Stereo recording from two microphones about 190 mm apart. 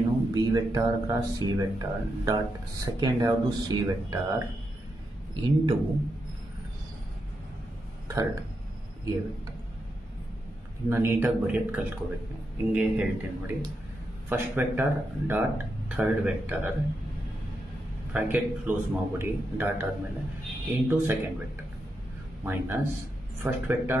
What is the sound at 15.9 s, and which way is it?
Speech, 5° right (ahead or behind).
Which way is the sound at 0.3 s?
20° right (ahead or behind).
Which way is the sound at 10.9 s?
10° right (ahead or behind).